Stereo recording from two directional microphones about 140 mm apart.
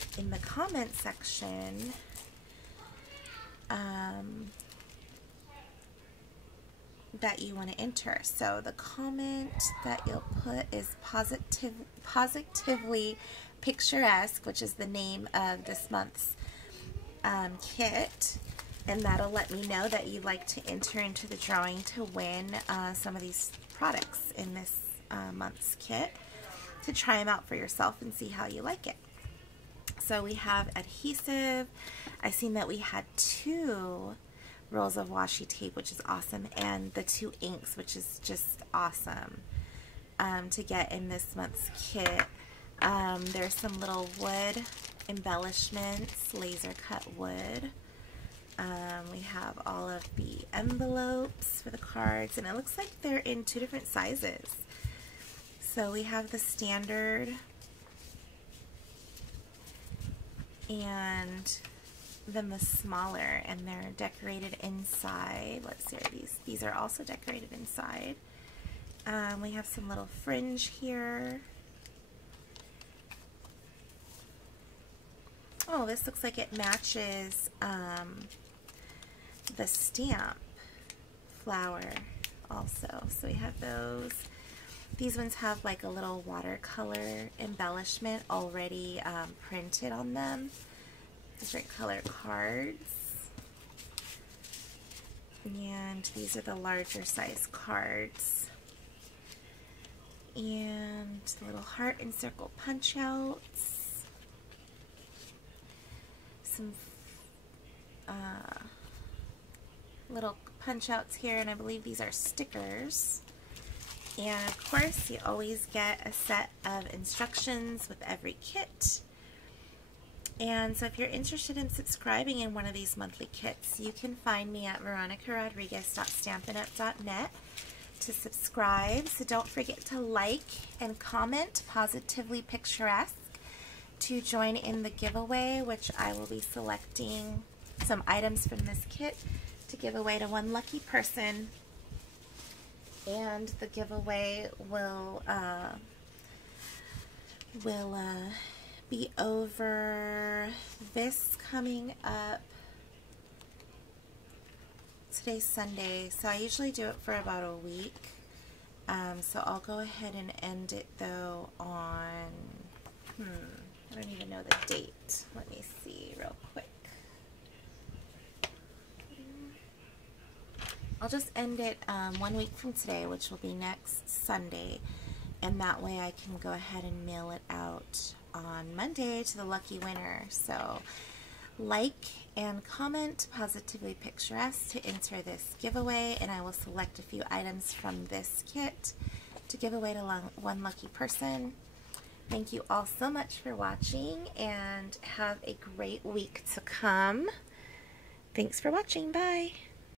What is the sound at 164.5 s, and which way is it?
Speech, 50° left (ahead or behind).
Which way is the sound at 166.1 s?
25° left (ahead or behind).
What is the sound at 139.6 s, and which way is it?
A woman's voice, 15° right (ahead or behind).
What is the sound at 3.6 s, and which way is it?
A woman's voice, 25° left (ahead or behind).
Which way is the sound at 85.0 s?
15° left (ahead or behind).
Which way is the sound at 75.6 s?
15° left (ahead or behind).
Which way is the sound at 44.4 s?
20° left (ahead or behind).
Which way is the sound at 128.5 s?
20° left (ahead or behind).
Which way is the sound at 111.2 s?
25° left (ahead or behind).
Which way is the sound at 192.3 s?
20° left (ahead or behind).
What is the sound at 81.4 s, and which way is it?
Speech, 20° left (ahead or behind).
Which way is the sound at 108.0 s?
20° left (ahead or behind).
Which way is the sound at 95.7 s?
15° left (ahead or behind).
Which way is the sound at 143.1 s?
20° right (ahead or behind).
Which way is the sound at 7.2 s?
25° left (ahead or behind).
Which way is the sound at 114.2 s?
15° left (ahead or behind).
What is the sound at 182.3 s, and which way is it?
A woman's voice, 20° left (ahead or behind).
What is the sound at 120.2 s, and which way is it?
Speech, 15° left (ahead or behind).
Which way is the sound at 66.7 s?
15° left (ahead or behind).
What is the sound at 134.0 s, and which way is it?
Speech, 20° left (ahead or behind).